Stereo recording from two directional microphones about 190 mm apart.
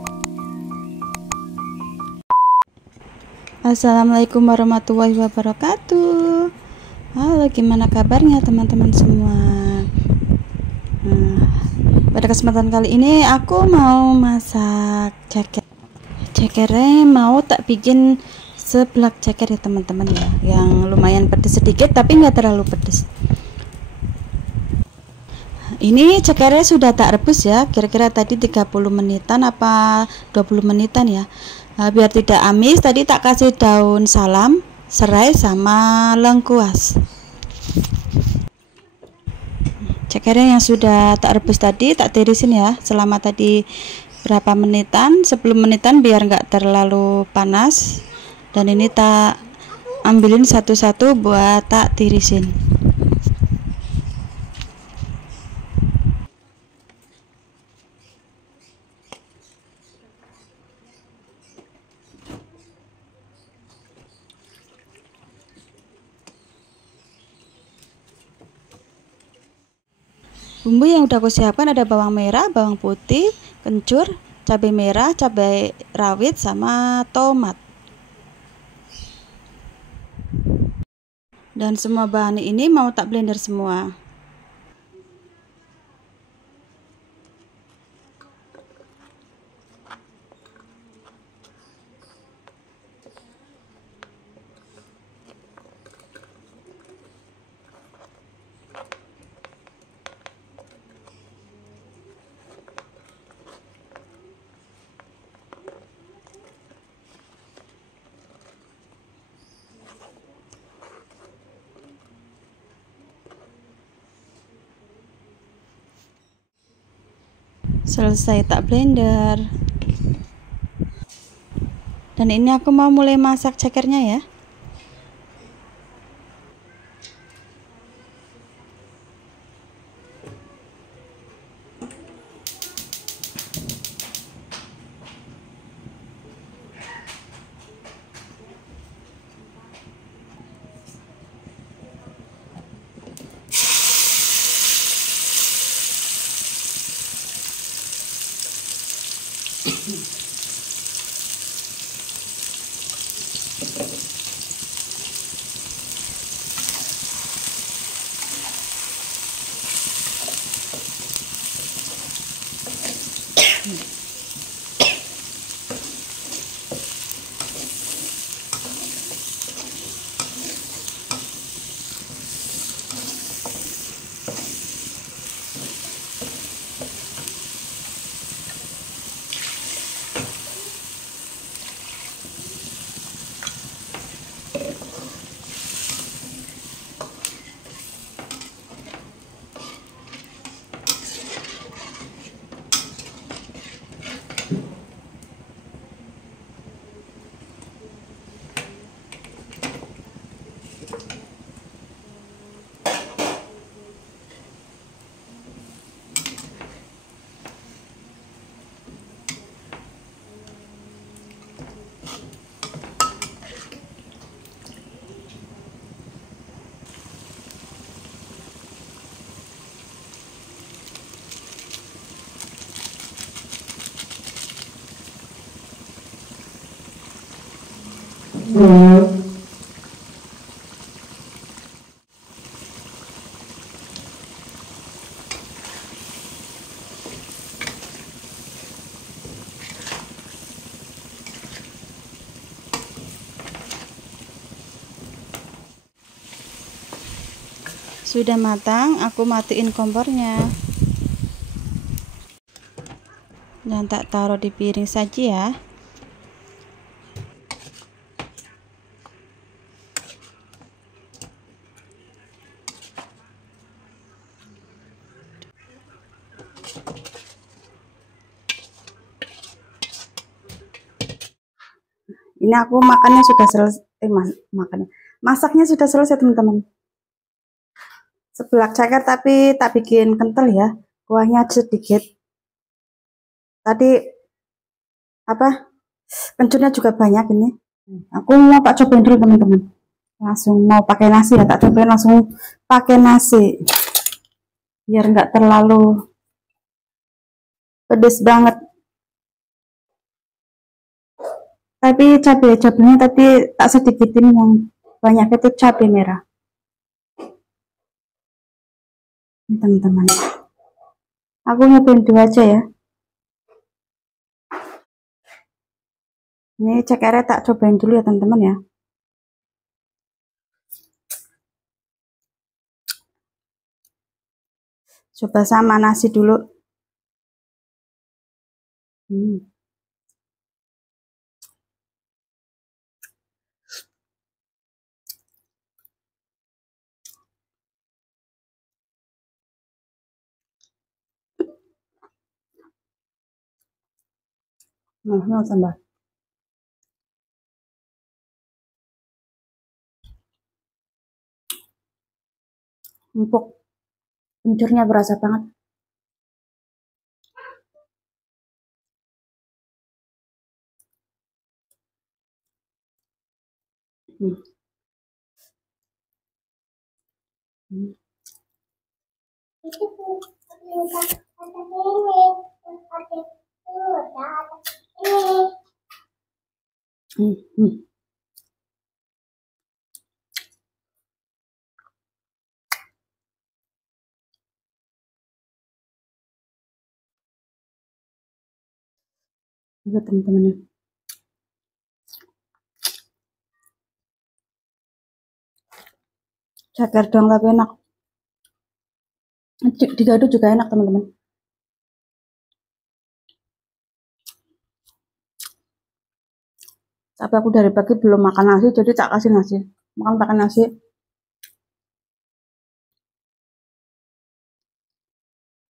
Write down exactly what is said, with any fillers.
Assalamualaikum warahmatullahi wabarakatuh. Halo, gimana kabarnya teman-teman semua? Nah, pada kesempatan kali ini aku mau masak ceker. Cekernya mau tak bikin seblak ceker ya teman-teman ya, yang lumayan pedes sedikit tapi nggak terlalu pedes. Ini cekernya sudah tak rebus ya, kira-kira tadi tiga puluh menitan apa dua puluh menitan ya. Nah, biar tidak amis tadi tak kasih daun salam, serai sama lengkuas. Cekernya yang sudah tak rebus tadi tak tirisin ya selama tadi berapa menitan, sepuluh menitan biar nggak terlalu panas. Dan ini tak ambilin satu-satu buat tak tirisin. Bumbu yang udah aku siapkan ada bawang merah, bawang putih, kencur, cabai merah, cabai rawit, sama tomat. Dan semua bahan ini mau tak blender semua. Selesai tak blender. Dan ini aku mau mulai masak cekernya ya. Sudah matang, aku matiin kompornya dan tak taruh di piring saja ya. Ini aku makannya sudah selesai, eh mas, makannya masaknya sudah selesai teman-teman. Seblak ceker tapi tak bikin kental ya, kuahnya sedikit. Tadi apa kencurnya juga banyak ini. Aku mau tak cobain dulu teman-teman. Langsung mau pakai nasi ya, tak cobain langsung pakai nasi biar nggak terlalu pedes banget. Tapi cabai-cabainya tadi tak sedikitin, yang banyak itu cabai merah. Ini teman-teman, aku nyobain dua aja ya. Ini cekernya tak cobain dulu ya teman-teman ya. Coba sama nasi dulu. Hmm. Nah, mau tambah. Empuk, kencurnya berasa banget. Hmm. Hmm. Hmm, hmm. Lihat teman-teman ya. Ceker doang tapi enak. Digado juga enak teman-teman. Tapi aku dari pagi belum makan nasi, jadi tak kasih nasi. Makan pakai nasi.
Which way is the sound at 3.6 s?
20° right (ahead or behind).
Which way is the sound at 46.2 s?
35° right (ahead or behind).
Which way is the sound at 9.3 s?
25° right (ahead or behind).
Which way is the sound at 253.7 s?
30° right (ahead or behind).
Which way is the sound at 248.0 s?
35° right (ahead or behind).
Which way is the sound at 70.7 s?
35° right (ahead or behind).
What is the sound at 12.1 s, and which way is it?
A woman's voice, 20° right (ahead or behind).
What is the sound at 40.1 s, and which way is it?
Speech, 35° right (ahead or behind).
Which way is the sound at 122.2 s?
30° right (ahead or behind).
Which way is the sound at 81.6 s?
30° right (ahead or behind).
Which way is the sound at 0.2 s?
Centre (ahead or behind).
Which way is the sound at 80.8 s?
Centre (ahead or behind).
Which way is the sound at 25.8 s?
30° right (ahead or behind).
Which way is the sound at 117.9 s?
30° right (ahead or behind).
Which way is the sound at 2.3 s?
Centre (ahead or behind).